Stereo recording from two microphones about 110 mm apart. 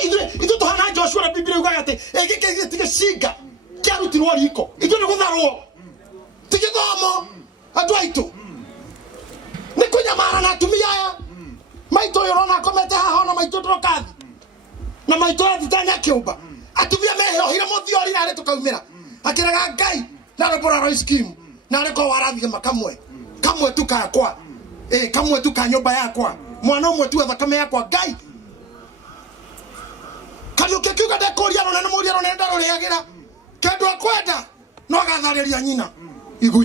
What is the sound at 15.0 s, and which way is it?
A man's voice, 40° left (ahead or behind).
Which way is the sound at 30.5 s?
30° left (ahead or behind).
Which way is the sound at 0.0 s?
35° left (ahead or behind).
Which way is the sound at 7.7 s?
35° left (ahead or behind).